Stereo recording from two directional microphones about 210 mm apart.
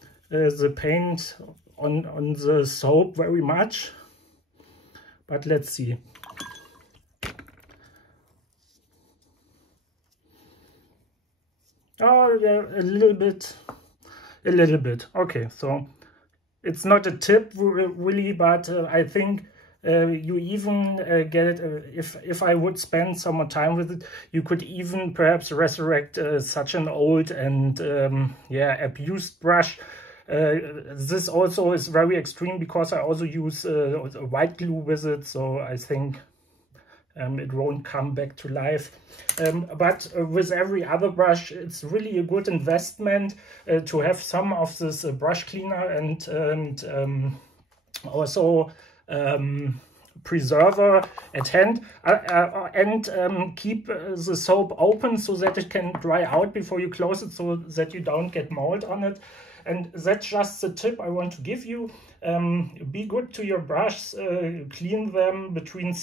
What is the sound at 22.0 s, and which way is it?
Speech, 20° left (ahead or behind).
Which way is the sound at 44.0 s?
5° left (ahead or behind).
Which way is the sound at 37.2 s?
5° left (ahead or behind).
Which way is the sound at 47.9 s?
Centre (ahead or behind).